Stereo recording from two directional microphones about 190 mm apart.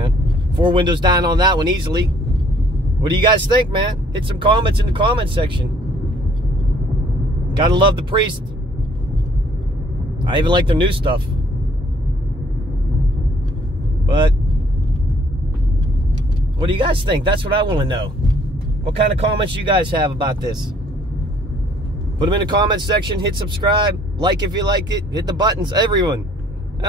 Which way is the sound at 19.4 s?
25° right (ahead or behind).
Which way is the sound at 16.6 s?
25° right (ahead or behind).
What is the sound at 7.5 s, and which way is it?
Speech, 25° right (ahead or behind).